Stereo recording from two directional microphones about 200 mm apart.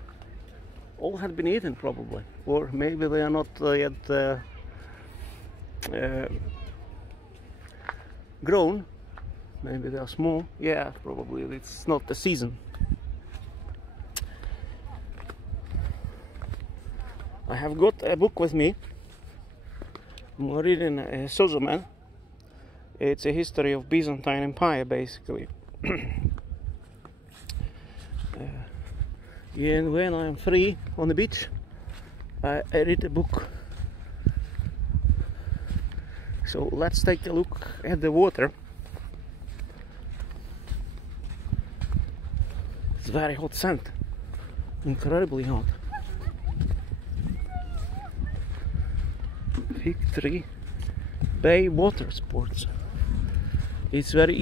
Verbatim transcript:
all had been eaten probably, or maybe they are not uh, yet uh, uh, grown. Maybe they are small. Yeah, probably it's not the season. I have got a book with me. I'm reading uh, Sozomen. It's a history of Byzantine Empire, basically. uh, and when I'm free on the beach, I, I read a book. So let's take a look at the water. It's very hot sand, incredibly hot. Fig tree Bay Water Sports. It's very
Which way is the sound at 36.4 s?
15° left (ahead or behind).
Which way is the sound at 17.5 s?
20° left (ahead or behind).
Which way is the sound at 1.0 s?
10° left (ahead or behind).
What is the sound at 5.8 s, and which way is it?
Speech, 10° left (ahead or behind).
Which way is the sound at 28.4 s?
10° left (ahead or behind).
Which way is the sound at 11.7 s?
15° left (ahead or behind).